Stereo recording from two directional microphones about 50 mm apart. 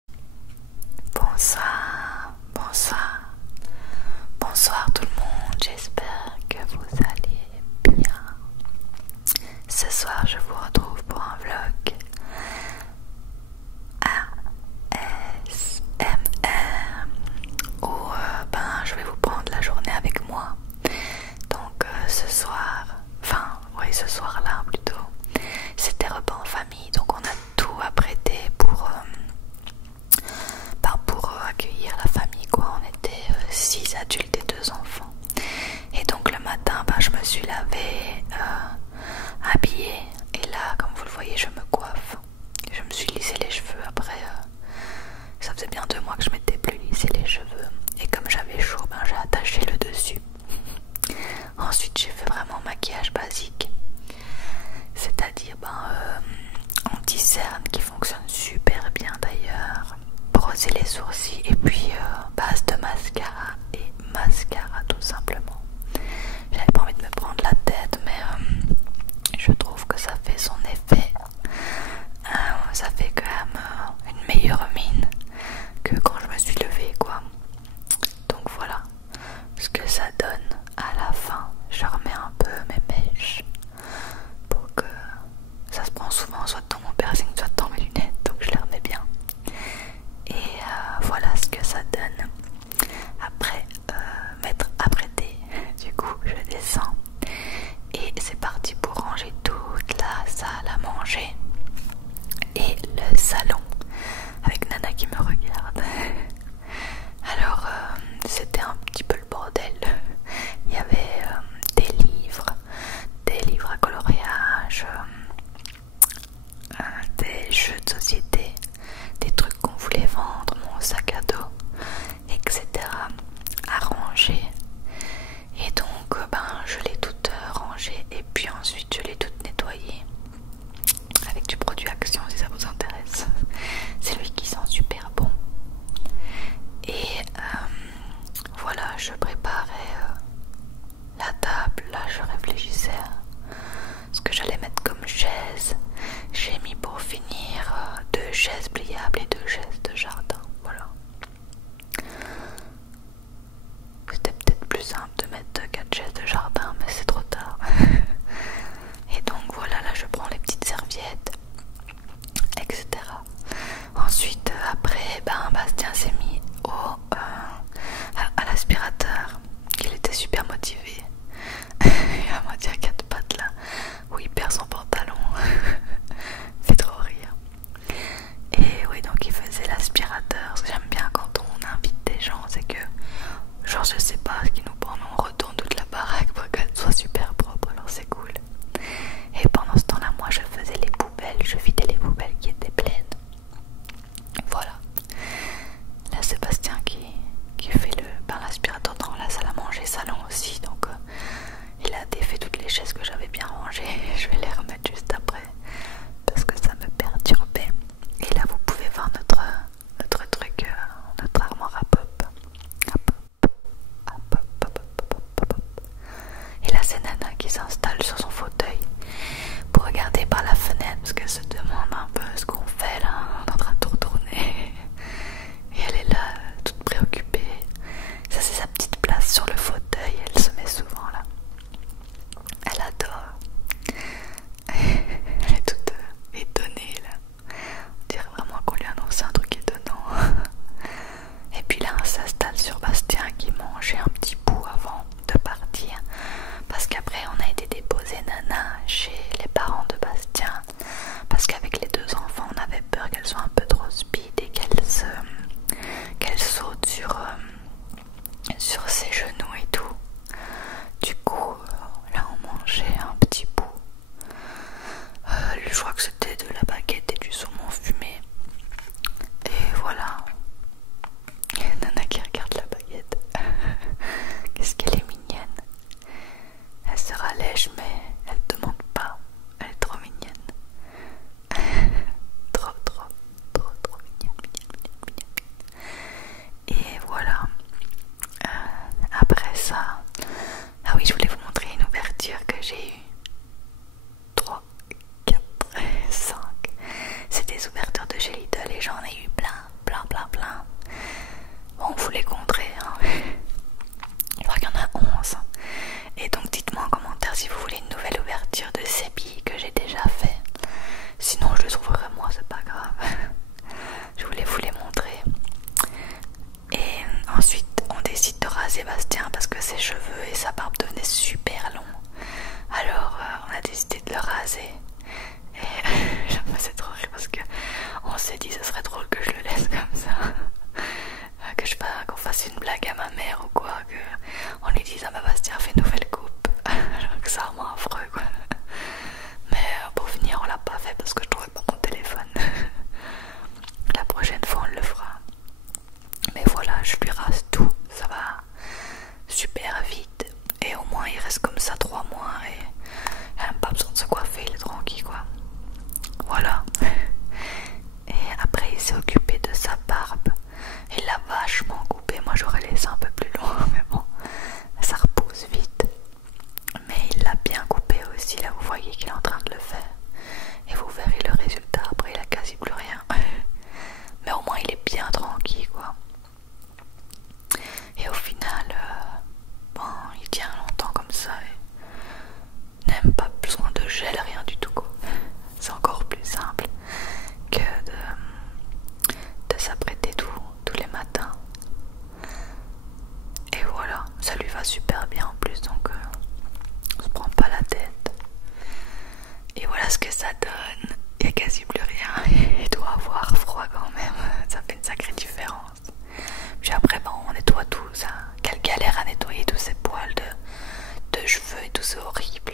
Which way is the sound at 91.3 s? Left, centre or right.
Left.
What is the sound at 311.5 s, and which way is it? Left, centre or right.
Whispering, centre.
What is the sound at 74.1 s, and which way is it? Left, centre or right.
Whispering, right.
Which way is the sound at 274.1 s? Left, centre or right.
Right.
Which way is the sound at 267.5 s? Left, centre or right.
Right.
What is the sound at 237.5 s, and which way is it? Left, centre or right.
Whispering, centre.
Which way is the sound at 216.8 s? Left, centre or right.
Left.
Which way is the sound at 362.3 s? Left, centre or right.
Right.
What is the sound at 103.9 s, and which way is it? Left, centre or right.
Whispering, left.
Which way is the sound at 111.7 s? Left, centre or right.
Left.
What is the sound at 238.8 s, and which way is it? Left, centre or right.
Whispering, right.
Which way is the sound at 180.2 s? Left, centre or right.
Centre.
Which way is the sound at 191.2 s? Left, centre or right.
Centre.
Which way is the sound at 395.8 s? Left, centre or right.
Right.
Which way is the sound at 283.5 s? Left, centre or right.
Left.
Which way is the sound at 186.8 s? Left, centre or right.
Left.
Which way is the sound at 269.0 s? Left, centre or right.
Left.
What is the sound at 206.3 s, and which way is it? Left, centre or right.
Whispering, left.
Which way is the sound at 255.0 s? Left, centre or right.
Left.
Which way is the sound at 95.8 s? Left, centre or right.
Right.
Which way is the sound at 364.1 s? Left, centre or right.
Left.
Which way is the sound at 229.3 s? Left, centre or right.
Right.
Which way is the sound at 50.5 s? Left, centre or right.
Left.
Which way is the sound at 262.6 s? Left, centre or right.
Left.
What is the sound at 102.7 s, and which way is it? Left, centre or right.
Whispering, right.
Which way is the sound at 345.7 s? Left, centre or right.
Left.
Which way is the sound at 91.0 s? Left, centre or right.
Left.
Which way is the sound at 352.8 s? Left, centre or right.
Centre.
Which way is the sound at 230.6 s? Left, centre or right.
Left.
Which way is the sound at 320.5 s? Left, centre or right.
Centre.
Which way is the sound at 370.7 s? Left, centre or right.
Right.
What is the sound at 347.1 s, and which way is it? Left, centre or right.
Whispering, left.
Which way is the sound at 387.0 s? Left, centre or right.
Right.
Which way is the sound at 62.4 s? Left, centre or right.
Right.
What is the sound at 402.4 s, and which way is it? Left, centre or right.
Whispering, left.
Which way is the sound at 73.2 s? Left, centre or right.
Right.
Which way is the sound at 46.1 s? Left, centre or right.
Right.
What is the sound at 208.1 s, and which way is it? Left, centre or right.
Whispering, right.